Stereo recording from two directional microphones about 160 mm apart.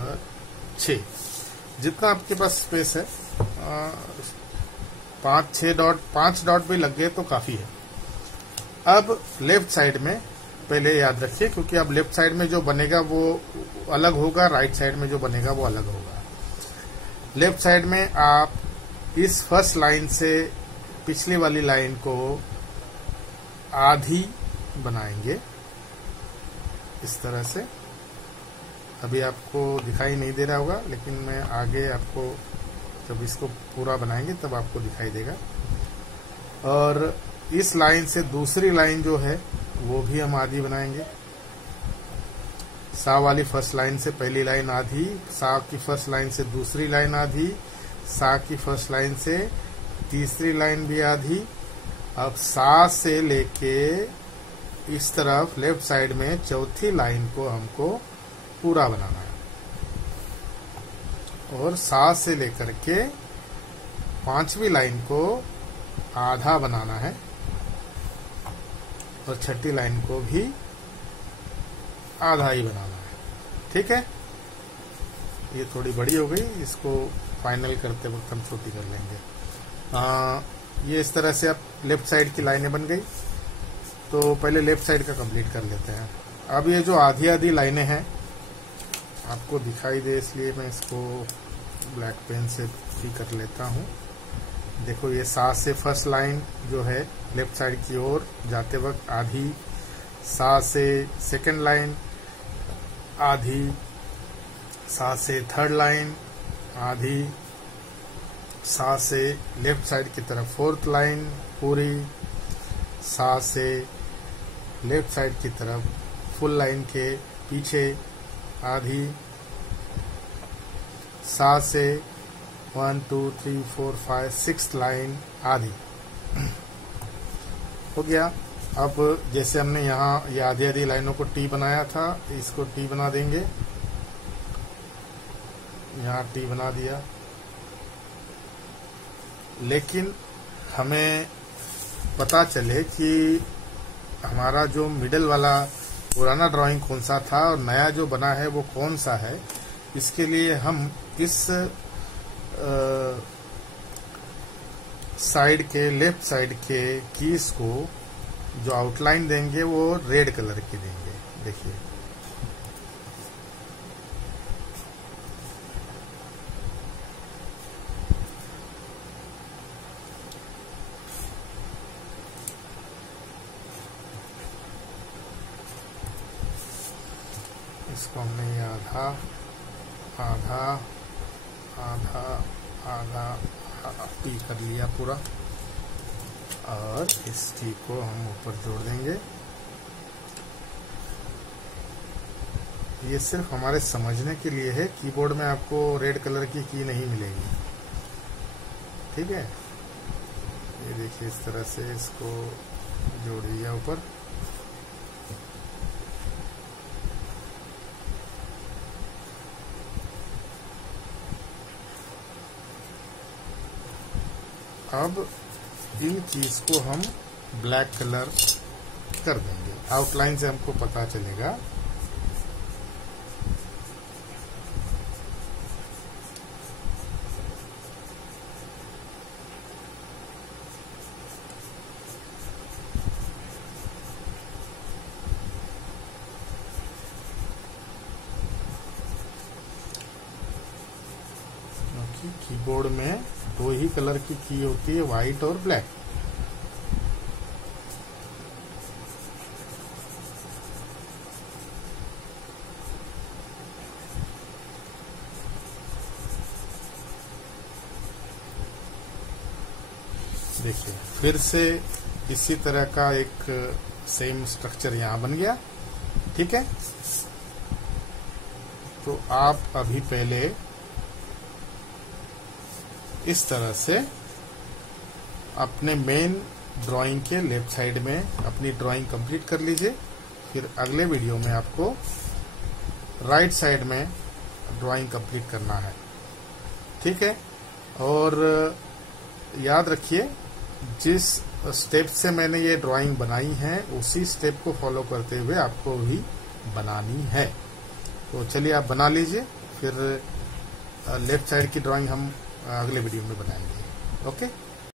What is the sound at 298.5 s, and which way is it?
Speech, 25° left (ahead or behind).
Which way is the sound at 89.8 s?
25° left (ahead or behind).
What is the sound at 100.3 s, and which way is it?
Speech, 20° left (ahead or behind).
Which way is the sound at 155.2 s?
20° left (ahead or behind).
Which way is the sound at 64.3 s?
25° left (ahead or behind).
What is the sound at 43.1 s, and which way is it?
Speech, 25° left (ahead or behind).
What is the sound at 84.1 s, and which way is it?
Speech, 20° left (ahead or behind).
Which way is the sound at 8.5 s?
20° left (ahead or behind).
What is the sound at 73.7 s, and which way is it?
Speech, 25° left (ahead or behind).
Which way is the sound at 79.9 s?
25° left (ahead or behind).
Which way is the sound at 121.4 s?
25° left (ahead or behind).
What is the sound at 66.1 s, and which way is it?
Speech, 25° left (ahead or behind).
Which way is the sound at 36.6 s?
20° left (ahead or behind).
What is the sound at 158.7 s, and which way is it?
Speech, 20° left (ahead or behind).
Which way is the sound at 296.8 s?
25° left (ahead or behind).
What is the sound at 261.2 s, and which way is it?
Speech, 30° left (ahead or behind).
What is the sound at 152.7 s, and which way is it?
Speech, 20° left (ahead or behind).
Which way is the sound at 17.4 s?
25° left (ahead or behind).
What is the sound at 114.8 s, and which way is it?
Speech, 25° left (ahead or behind).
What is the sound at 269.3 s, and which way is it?
Speech, 30° left (ahead or behind).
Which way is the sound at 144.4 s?
15° left (ahead or behind).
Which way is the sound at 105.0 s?
20° left (ahead or behind).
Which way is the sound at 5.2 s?
20° left (ahead or behind).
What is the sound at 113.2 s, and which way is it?
Speech, 20° left (ahead or behind).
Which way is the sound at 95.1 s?
20° left (ahead or behind).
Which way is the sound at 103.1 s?
15° left (ahead or behind).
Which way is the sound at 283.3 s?
25° left (ahead or behind).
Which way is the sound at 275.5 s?
30° left (ahead or behind).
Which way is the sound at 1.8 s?
25° left (ahead or behind).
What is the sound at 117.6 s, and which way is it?
Speech, 25° left (ahead or behind).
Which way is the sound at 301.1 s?
25° left (ahead or behind).